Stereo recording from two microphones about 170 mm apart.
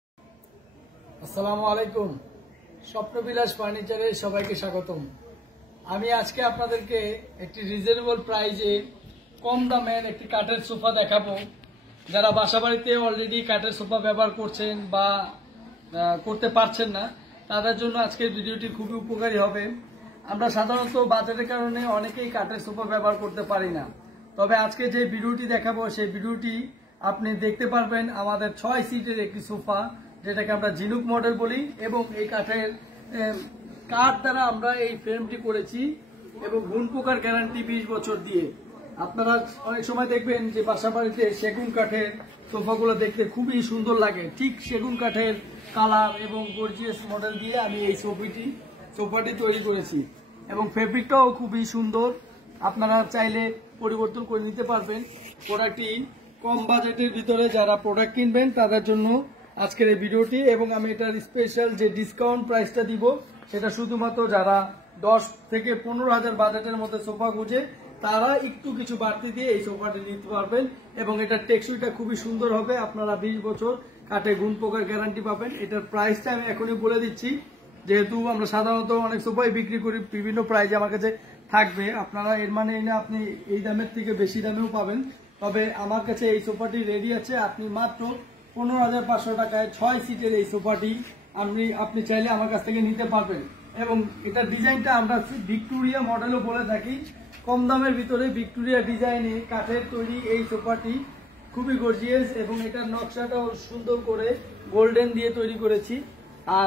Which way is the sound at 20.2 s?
20° right (ahead or behind).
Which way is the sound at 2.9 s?
15° right (ahead or behind).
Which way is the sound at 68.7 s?
30° right (ahead or behind).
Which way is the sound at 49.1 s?
35° right (ahead or behind).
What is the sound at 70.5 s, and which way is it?
A man's voice, 25° right (ahead or behind).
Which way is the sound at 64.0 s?
15° right (ahead or behind).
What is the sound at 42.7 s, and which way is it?
A man's voice, 25° right (ahead or behind).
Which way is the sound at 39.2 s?
25° right (ahead or behind).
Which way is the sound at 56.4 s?
40° right (ahead or behind).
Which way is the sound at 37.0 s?
20° right (ahead or behind).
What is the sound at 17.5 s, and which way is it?
A man's voice, 20° right (ahead or behind).